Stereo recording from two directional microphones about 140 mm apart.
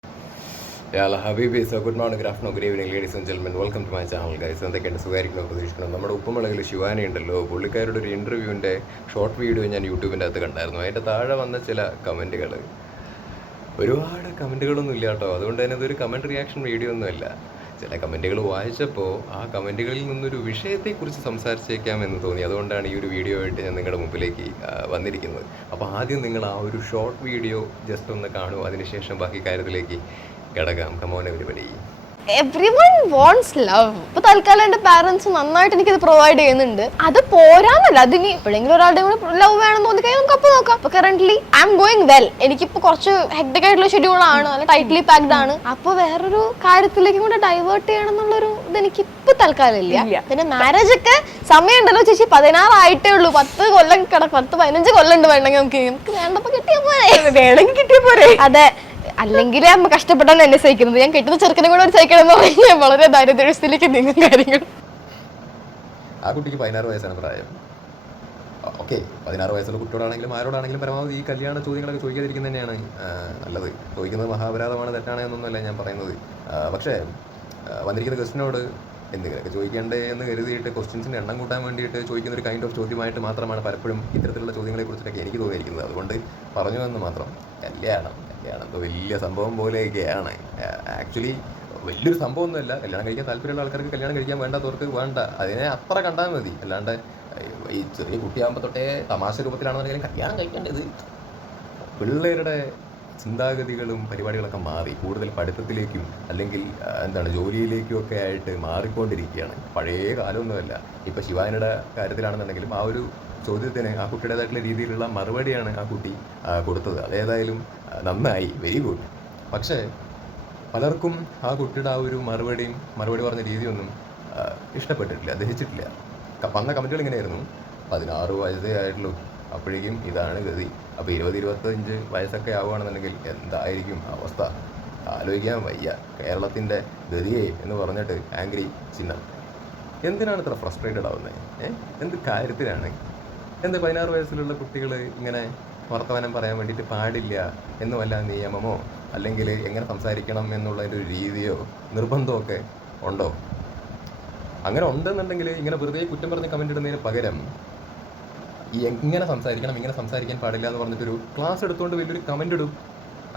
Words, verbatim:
Yeah, Habibi, so good morning, good afternoon, good evening, ladies and gentlemen. Welcome to my channel, guys. എന്തൊക്കെയുണ്ട് സുഖമായിരിക്കുന്ന പ്രതീക്ഷിക്കണം. നമ്മുടെ ഉപ്പുമുളകിൽ ശിവാനി ഉണ്ടല്ലോ, പുള്ളിക്കാരുടെ ഒരു ഇൻ്റർവ്യൂവിൻ്റെ short video ഞാൻ യൂട്യൂബിൻ്റെ അകത്ത് കണ്ടായിരുന്നു. അതിൻ്റെ താഴെ വന്ന ചില കമൻറ്റുകൾ, ഒരുപാട് കമൻറ്റുകളൊന്നും ഇല്ല കേട്ടോ. അതുകൊണ്ട് തന്നെ ഇതൊരു കമൻറ്റ് റിയാക്ഷൻ വീഡിയോ ഒന്നുമല്ല. ചില കമൻറ്റുകൾ വായിച്ചപ്പോൾ ആ കമൻറ്റുകളിൽ നിന്നൊരു വിഷയത്തെക്കുറിച്ച് സംസാരിച്ചേക്കാമെന്ന് തോന്നി. അതുകൊണ്ടാണ് ഈ ഒരു വീഡിയോ ആയിട്ട് ഞാൻ നിങ്ങളുടെ മുമ്പിലേക്ക് വന്നിരിക്കുന്നത്. അപ്പോൾ ആദ്യം നിങ്ങൾ ആ ഒരു ഷോർട്ട് വീഡിയോ ജസ്റ്റ് ഒന്ന് കാണൂ, അതിനുശേഷം ബാക്കി കാര്യത്തിലേക്ക് കിടക്കാം. Come on everybody. Everyone wants love. ഇപ്പോൾ തൽക്കാലം എൻ്റെ പാരൻസ് നന്നായിട്ട് എനിക്കത് പ്രൊവൈഡ് ചെയ്യുന്നുണ്ട്. അത് പോരാന്നല്ല, അതിന് എപ്പോഴെങ്കിലും ഒരാളുടെ കൂടെ ലവ് വേണമെന്ന് തോന്നിക്കഴിഞ്ഞാൽ നമുക്ക് അപ്പോൾ നോക്കാം. അപ്പോൾ currently I am going well. എനിക്കിപ്പോൾ കുറച്ച് ഹെക്ടിക് ആയിട്ടുള്ള ഷെഡ്യൂളാണ്, നല്ല ടൈറ്റ്ലി പാക്ഡ് ആണ്. അപ്പോൾ വേറൊരു കാര്യത്തിലേക്ക് കൂടെ ഡൈവേർട്ട് ചെയ്യണം എന്നുള്ളൊരു ഇത് എനിക്ക് ഇപ്പൊ തൽക്കാലം ഇല്ല. പിന്നെ മാരേജ് ഒക്കെ സമയം ഉണ്ടല്ലോ ചേച്ചി, പതിനാറായിട്ടേ ഉള്ളൂ. പത്ത് കൊല്ലം കിട പത്ത് പതിനഞ്ച് കൊല്ലം ഉണ്ട്. വേണമെങ്കിൽ നമുക്ക് നമുക്ക് വേണ്ടപ്പോ കിട്ടിയാൽ പോരെ, വേണമെങ്കിൽ കിട്ടിയാൽ പോരെ. അതെ, അല്ലെങ്കിൽ അമ്മ കഷ്ടപ്പെട്ടാണ് എന്നെ സഹിക്കുന്നത്. ഞാൻ കെട്ടുന്ന ചെറുക്കനെ കൂടെ ഒരു സഹിക്കണം എന്ന് പറഞ്ഞാൽ വളരെ ദാരിദ്ര്യത്തിലേക്ക് നീങ്ങും കാര്യങ്ങൾ. ആ കുട്ടിക്ക് പതിനാറ് വയസ്സാണ് പ്രായം. ഓക്കെ, പതിനാറ് വയസ്സുള്ള കുട്ടിയോടാണെങ്കിലും ആരോടാണെങ്കിലും പരമാവധി ഈ കല്യാണ ചോദ്യങ്ങളൊക്കെ ചോദിക്കാതിരിക്കുന്നത് തന്നെയാണ് നല്ലത്. ചോദിക്കുന്നത് മഹാപരാധമാണ്, തെറ്റാണ് എന്നൊന്നുമല്ല ഞാൻ പറയുന്നത്. പക്ഷേ വന്നിരിക്കുന്ന ക്വസ്റ്റിനോട് എന്തെങ്കിലുമൊക്കെ ചോദിക്കേണ്ടേ എന്ന് കരുതിയിട്ട് ക്വസ്റ്റ്യൻസിൻ്റെ എണ്ണം കൂട്ടാൻ വേണ്ടിയിട്ട് ചോദിക്കുന്ന ഒരു കൈൻഡ് ഓഫ് ചോദ്യമായിട്ട് മാത്രമാണ് പലപ്പോഴും ഇത്തരത്തിലുള്ള ചോദ്യങ്ങളെ കുറിച്ചിട്ടൊക്കെ എനിക്ക് തോന്നിയിരിക്കുന്നത്. അതുകൊണ്ട് പറഞ്ഞു എന്ന് മാത്രം. കല്യാണം കല്യാണം എന്തോ വലിയ സംഭവം പോലെയൊക്കെയാണ്. ആക്ച്വലി വലിയൊരു സംഭവമൊന്നുമല്ല. കല്യാണം കഴിക്കാൻ താല്പര്യമുള്ള ആൾക്കാർക്ക് കല്യാണം കഴിക്കാൻ വേണ്ടാത്തവർക്ക് വേണ്ട, അതിനെ അത്ര കണ്ടാൽ മതി. അല്ലാണ്ട് ഈ ചെറിയ കുട്ടിയാകുമ്പോൾ തൊട്ടേ തമാശ രൂപത്തിലാണെന്നുണ്ടെങ്കിലും കല്യാണം കഴിക്കേണ്ടത് പിള്ളേരുടെ ചിന്താഗതികളും പരിപാടികളൊക്കെ മാറി കൂടുതൽ പഠിത്തത്തിലേക്കും അല്ലെങ്കിൽ എന്താണ് ജോലിയിലേക്കും ഒക്കെ ആയിട്ട് മാറിക്കൊണ്ടിരിക്കുകയാണ്. പഴയ കാലമൊന്നുമല്ല. ഇപ്പോൾ ശിവാനിയുടെ കാര്യത്തിലാണെന്നുണ്ടെങ്കിലും ആ ഒരു ചോദ്യത്തിന് ആ കുട്ടിയുടേതായിട്ടുള്ള രീതിയിലുള്ള മറുപടിയാണ് ആ കുട്ടി കൊടുത്തത്. അതേതായാലും നന്നായി, വെരി ഗുഡ്. പക്ഷേ പലർക്കും ആ കുട്ടിയുടെ ആ ഒരു മറുപടിയും മറുപടി പറഞ്ഞ രീതിയൊന്നും ഇഷ്ടപ്പെട്ടിട്ടില്ല, ദഹിച്ചിട്ടില്ല. വന്ന കമൻറ്റുകൾ ഇങ്ങനെയായിരുന്നു: പതിനാറ് വയസ്സേ ആയിട്ടുള്ളൂ, അപ്പോഴേക്കും ഇതാണ് ഗതി. അപ്പോൾ ഇരുപത് ഇരുപത്തഞ്ച് വയസ്സൊക്കെ ആവുകയാണെന്നുണ്ടെങ്കിൽ എന്തായിരിക്കും അവസ്ഥ, ആലോചിക്കാൻ വയ്യ. കേരളത്തിൻ്റെ ഗതിയെ എന്ന് പറഞ്ഞിട്ട് ആംഗ്രി ചിഹ്നം. എന്തിനാണ് ഇത്ര ഫ്രസ്ട്രേറ്റഡ് ആവുന്നത്? ഏഹ് എന്ത് കാര്യത്തിലാണ്? എന്ത് പതിനാറ് വയസ്സിലുള്ള കുട്ടികൾ ഇങ്ങനെ വർത്തമാനം പറയാൻ വേണ്ടിയിട്ട് പാടില്ല എന്ന് വല്ല നിയമമോ അല്ലെങ്കിൽ എങ്ങനെ സംസാരിക്കണം എന്നുള്ളൊരു രീതിയോ നിർബന്ധമൊക്കെ ഉണ്ടോ? അങ്ങനെ ഉണ്ടെന്നുണ്ടെങ്കിൽ ഇങ്ങനെ വെറുതെ കുറ്റം പറഞ്ഞ് കമൻ്റ് ഇടുന്നതിന് പകരം എങ്ങനെ സംസാരിക്കണം, ഇങ്ങനെ സംസാരിക്കാൻ പാടില്ല എന്ന് പറഞ്ഞിട്ടൊരു ക്ലാസ് എടുത്തുകൊണ്ട് വലിയൊരു കമൻ്റ് ഇടും.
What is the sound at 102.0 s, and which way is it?
Speech, 25° left (ahead or behind).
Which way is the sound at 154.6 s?
20° left (ahead or behind).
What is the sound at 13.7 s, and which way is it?
Speech, 15° left (ahead or behind).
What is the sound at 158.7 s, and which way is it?
Speech, 25° left (ahead or behind).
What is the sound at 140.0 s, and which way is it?
Speech, 20° left (ahead or behind).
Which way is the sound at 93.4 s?
20° left (ahead or behind).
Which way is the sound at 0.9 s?
10° left (ahead or behind).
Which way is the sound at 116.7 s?
20° left (ahead or behind).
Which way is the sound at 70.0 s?
25° left (ahead or behind).